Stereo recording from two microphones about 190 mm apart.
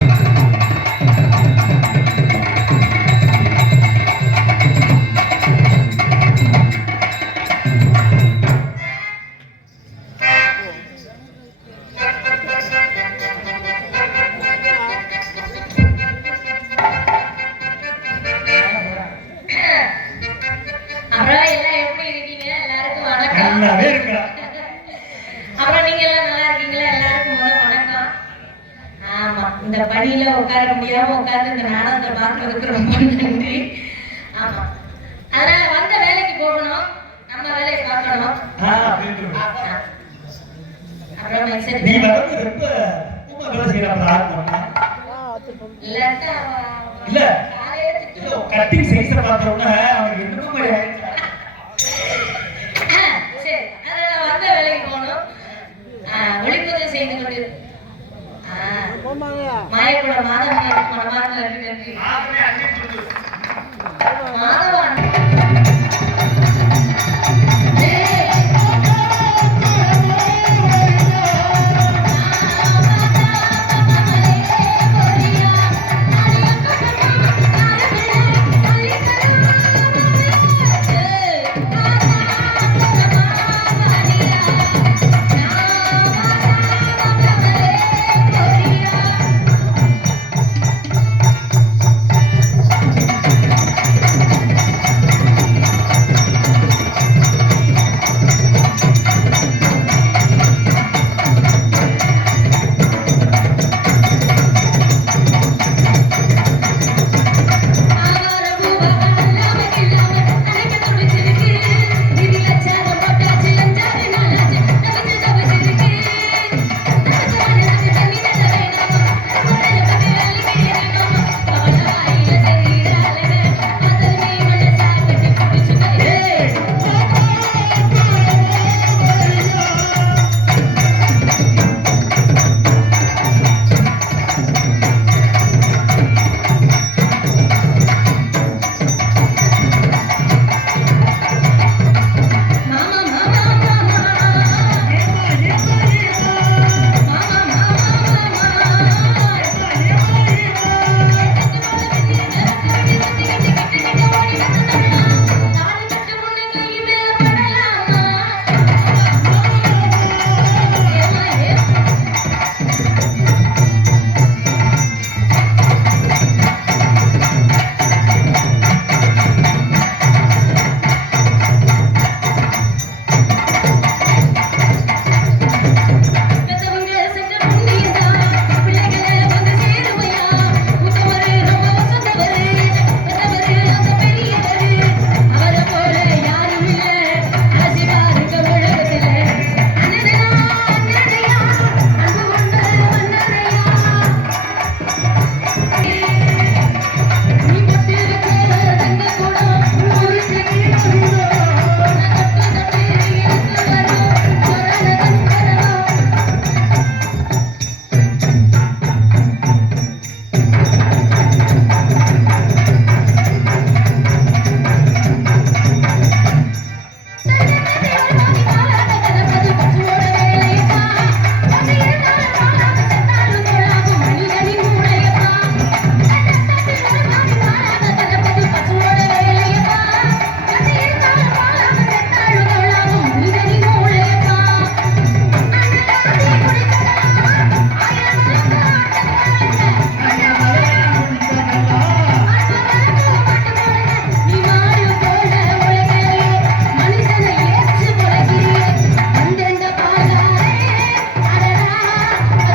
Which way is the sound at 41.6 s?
50° right (ahead or behind).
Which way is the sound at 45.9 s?
50° right (ahead or behind).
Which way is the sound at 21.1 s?
50° right (ahead or behind).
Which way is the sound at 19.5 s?
50° right (ahead or behind).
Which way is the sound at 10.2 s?
45° right (ahead or behind).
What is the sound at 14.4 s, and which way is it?
Music, 50° right (ahead or behind).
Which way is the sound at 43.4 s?
50° right (ahead or behind).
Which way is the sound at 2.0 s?
55° right (ahead or behind).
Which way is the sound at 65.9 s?
45° right (ahead or behind).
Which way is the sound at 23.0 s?
50° right (ahead or behind).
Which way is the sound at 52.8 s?
50° right (ahead or behind).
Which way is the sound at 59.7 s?
50° right (ahead or behind).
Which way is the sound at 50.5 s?
50° right (ahead or behind).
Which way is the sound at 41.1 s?
50° right (ahead or behind).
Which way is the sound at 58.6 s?
50° right (ahead or behind).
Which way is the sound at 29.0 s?
50° right (ahead or behind).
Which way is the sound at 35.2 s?
50° right (ahead or behind).